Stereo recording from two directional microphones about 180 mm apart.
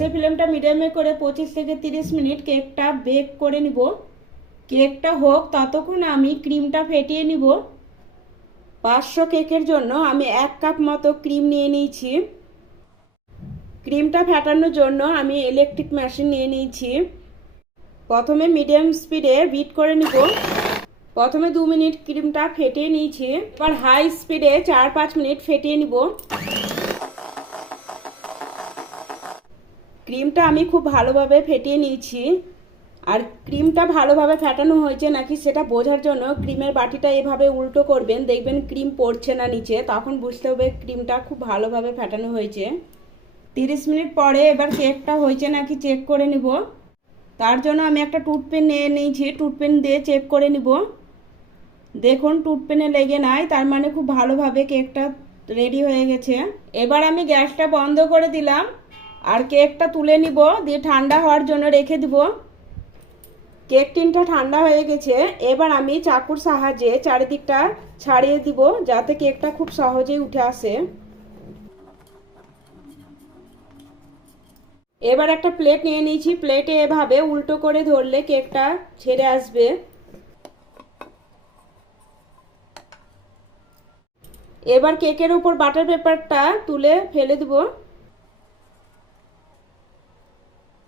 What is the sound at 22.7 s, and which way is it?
A woman's voice, 35° right (ahead or behind).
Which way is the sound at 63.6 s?
30° right (ahead or behind).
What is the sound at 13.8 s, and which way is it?
A woman's voice, 35° right (ahead or behind).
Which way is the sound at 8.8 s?
40° right (ahead or behind).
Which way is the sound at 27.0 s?
5° left (ahead or behind).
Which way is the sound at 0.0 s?
45° right (ahead or behind).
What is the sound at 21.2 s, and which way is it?
A woman's voice, 30° right (ahead or behind).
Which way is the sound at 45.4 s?
45° right (ahead or behind).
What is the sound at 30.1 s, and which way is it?
A woman's voice, 35° right (ahead or behind).